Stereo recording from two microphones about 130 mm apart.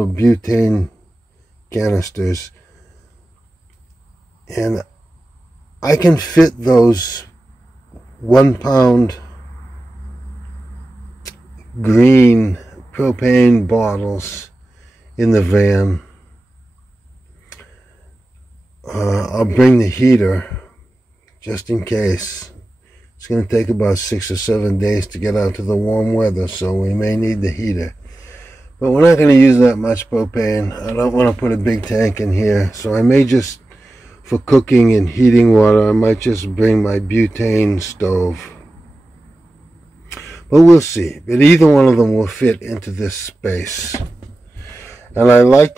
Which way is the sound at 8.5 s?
30° left (ahead or behind).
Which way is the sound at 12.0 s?
20° left (ahead or behind).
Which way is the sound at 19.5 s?
5° left (ahead or behind).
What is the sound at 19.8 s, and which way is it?
Speech, 25° left (ahead or behind).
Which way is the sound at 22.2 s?
30° left (ahead or behind).